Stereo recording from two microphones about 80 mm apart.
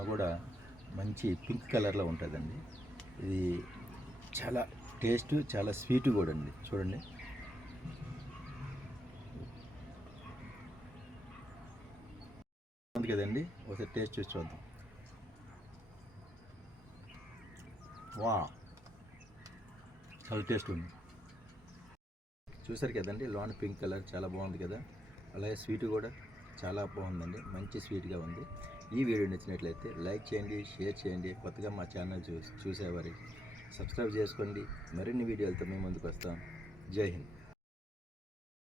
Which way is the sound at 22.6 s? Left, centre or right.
Centre.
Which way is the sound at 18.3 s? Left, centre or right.
Right.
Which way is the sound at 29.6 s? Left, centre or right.
Right.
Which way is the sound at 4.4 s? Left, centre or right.
Right.